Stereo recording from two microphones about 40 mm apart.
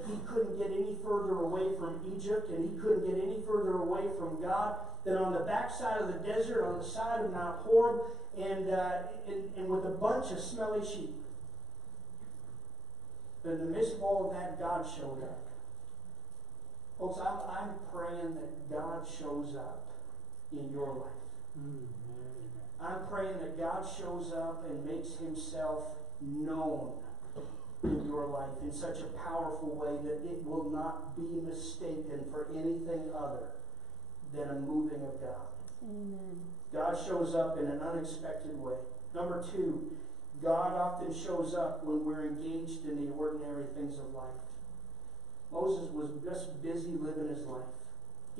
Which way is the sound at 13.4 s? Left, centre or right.
Centre.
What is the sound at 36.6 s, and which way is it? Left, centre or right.
A man's voice, centre.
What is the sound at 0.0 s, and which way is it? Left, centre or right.
A woman's voice, centre.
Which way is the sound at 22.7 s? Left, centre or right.
Centre.